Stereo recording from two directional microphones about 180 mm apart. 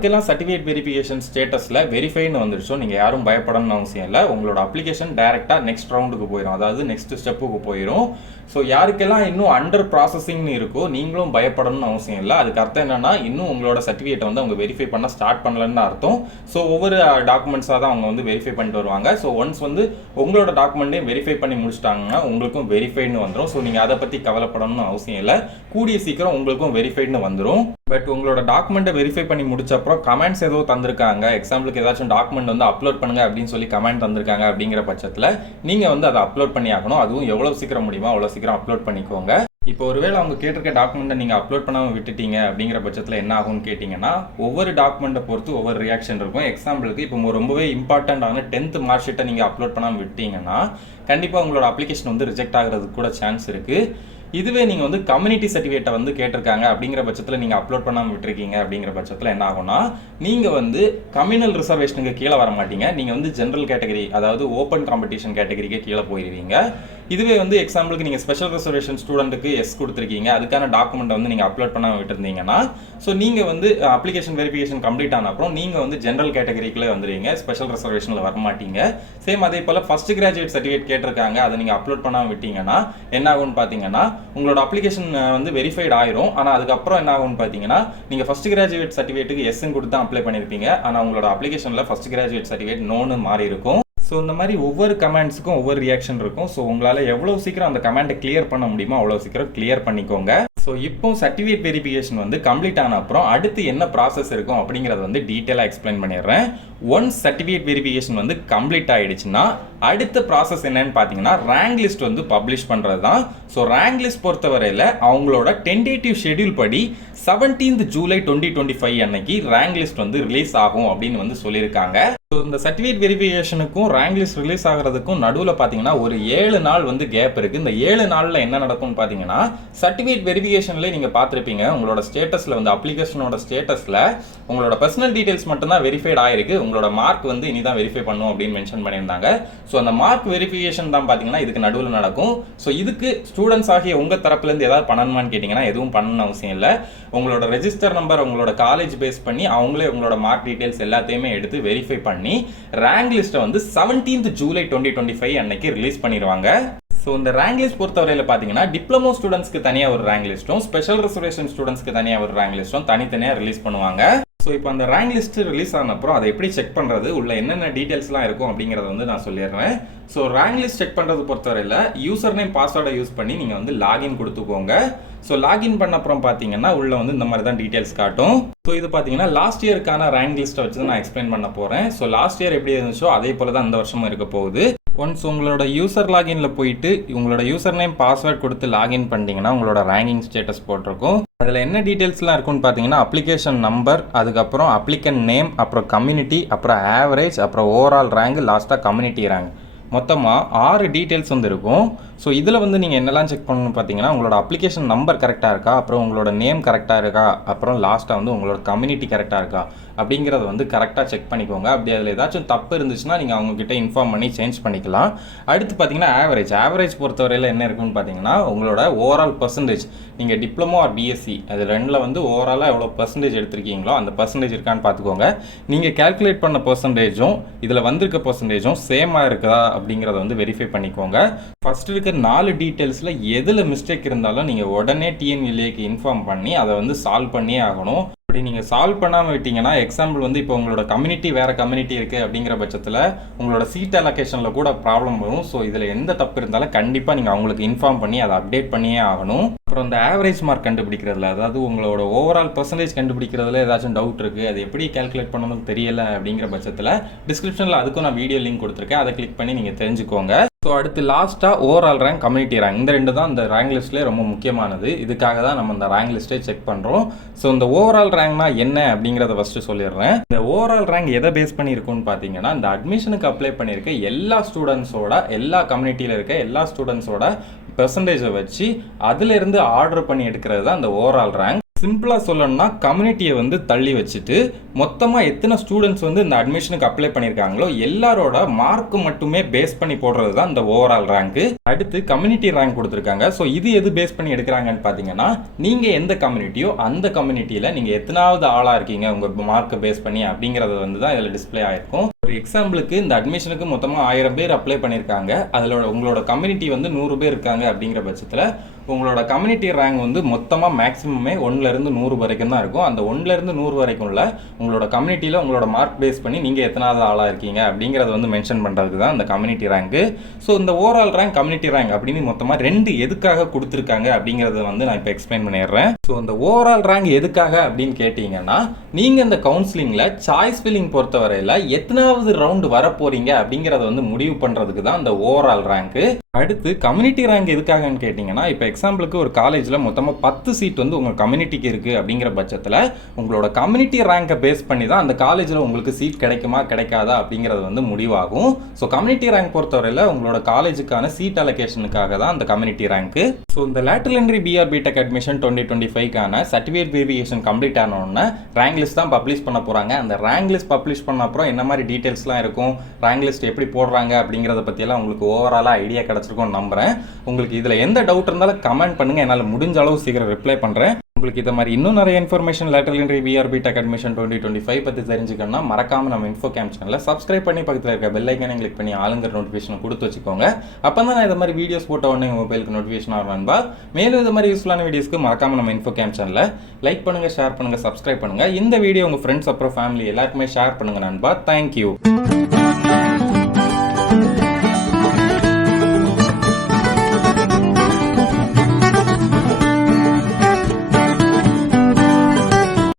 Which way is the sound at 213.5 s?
30° left (ahead or behind).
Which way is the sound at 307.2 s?
35° left (ahead or behind).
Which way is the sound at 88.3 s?
40° left (ahead or behind).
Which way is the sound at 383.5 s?
25° left (ahead or behind).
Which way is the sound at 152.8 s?
35° left (ahead or behind).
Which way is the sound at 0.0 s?
35° left (ahead or behind).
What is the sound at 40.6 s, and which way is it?
Speech, 45° left (ahead or behind).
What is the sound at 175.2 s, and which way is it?
Speech, 45° left (ahead or behind).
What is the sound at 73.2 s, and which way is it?
Speech, 40° left (ahead or behind).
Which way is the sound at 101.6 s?
45° left (ahead or behind).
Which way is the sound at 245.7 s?
25° left (ahead or behind).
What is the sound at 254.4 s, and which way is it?
Speech, 35° left (ahead or behind).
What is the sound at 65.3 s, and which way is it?
A man's voice, 40° left (ahead or behind).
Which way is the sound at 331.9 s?
25° left (ahead or behind).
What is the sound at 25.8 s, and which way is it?
Speech, 35° left (ahead or behind).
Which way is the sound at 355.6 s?
30° left (ahead or behind).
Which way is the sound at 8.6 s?
35° left (ahead or behind).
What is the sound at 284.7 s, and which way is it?
Speech, 35° left (ahead or behind).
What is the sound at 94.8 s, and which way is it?
Speech, 45° left (ahead or behind).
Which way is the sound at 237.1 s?
35° left (ahead or behind).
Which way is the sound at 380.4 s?
25° left (ahead or behind).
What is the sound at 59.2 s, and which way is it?
A man's voice, 40° left (ahead or behind).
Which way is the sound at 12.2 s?
35° left (ahead or behind).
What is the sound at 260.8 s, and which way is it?
Speech, 30° left (ahead or behind).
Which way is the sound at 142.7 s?
30° left (ahead or behind).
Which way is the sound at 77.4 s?
40° left (ahead or behind).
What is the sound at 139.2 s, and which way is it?
Speech, 30° left (ahead or behind).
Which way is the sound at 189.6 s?
20° left (ahead or behind).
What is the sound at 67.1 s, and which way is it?
A man's voice, 40° left (ahead or behind).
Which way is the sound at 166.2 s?
45° left (ahead or behind).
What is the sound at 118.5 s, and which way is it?
Speech, 40° left (ahead or behind).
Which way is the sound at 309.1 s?
40° left (ahead or behind).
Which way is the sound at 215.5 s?
35° left (ahead or behind).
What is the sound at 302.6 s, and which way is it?
Speech, 35° left (ahead or behind).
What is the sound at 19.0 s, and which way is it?
Speech, 35° left (ahead or behind).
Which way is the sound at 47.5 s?
40° left (ahead or behind).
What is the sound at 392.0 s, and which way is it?
Music, centre (ahead or behind).